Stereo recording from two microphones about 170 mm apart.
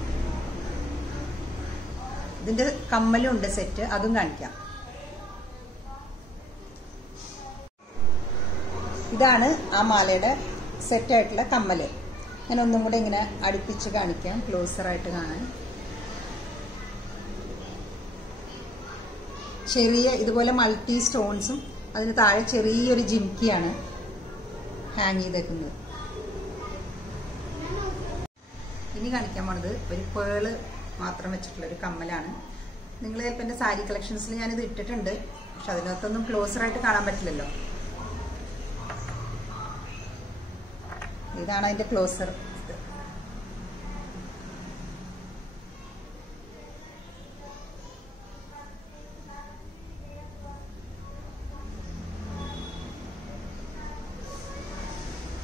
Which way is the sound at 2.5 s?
5° left (ahead or behind).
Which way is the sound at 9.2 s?
20° left (ahead or behind).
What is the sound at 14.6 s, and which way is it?
A woman's voice, 15° left (ahead or behind).